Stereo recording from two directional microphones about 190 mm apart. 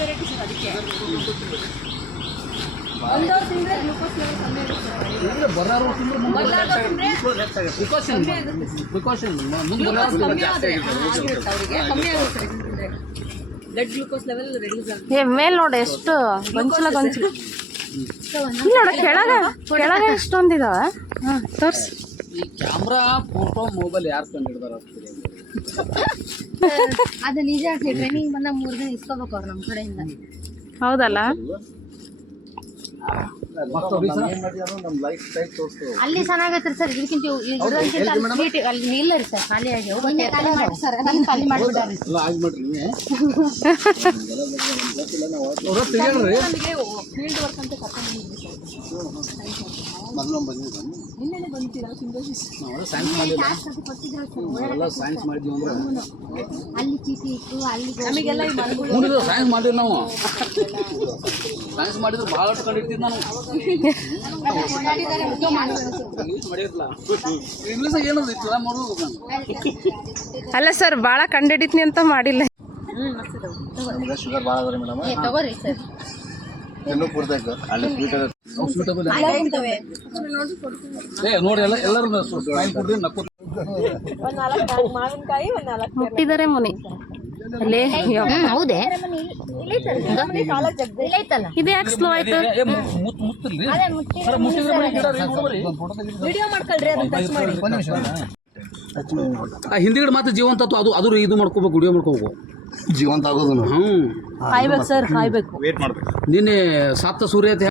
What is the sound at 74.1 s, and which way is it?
Speech, 15° left (ahead or behind).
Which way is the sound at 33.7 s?
20° right (ahead or behind).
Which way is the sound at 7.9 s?
60° left (ahead or behind).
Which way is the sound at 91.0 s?
20° left (ahead or behind).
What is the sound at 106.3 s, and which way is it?
A man's voice, 90° left.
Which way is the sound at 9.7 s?
60° left (ahead or behind).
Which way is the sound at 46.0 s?
20° right (ahead or behind).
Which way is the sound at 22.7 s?
40° left (ahead or behind).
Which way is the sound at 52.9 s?
60° left (ahead or behind).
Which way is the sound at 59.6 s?
50° right (ahead or behind).